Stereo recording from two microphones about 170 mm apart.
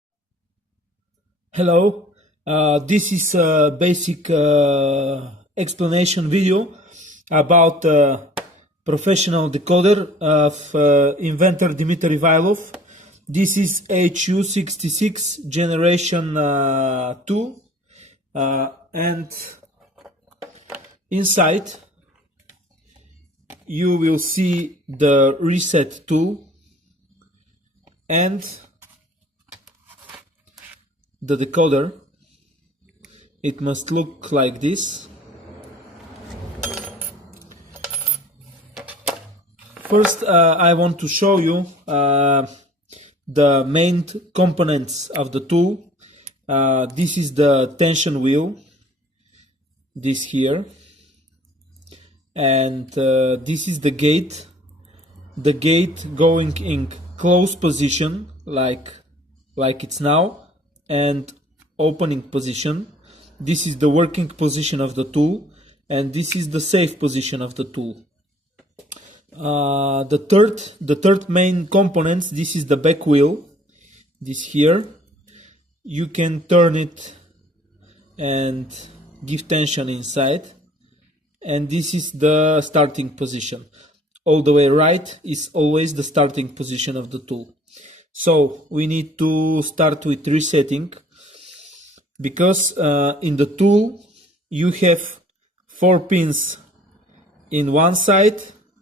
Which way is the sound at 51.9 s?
40° right (ahead or behind).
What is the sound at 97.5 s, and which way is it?
Speech, 45° right (ahead or behind).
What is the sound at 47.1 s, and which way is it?
Mantra, 40° right (ahead or behind).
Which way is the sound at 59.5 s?
40° right (ahead or behind).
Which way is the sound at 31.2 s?
45° right (ahead or behind).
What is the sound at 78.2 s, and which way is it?
Speech, 45° right (ahead or behind).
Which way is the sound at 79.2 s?
45° right (ahead or behind).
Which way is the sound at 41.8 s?
40° right (ahead or behind).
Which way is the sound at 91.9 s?
50° right (ahead or behind).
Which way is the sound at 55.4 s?
40° right (ahead or behind).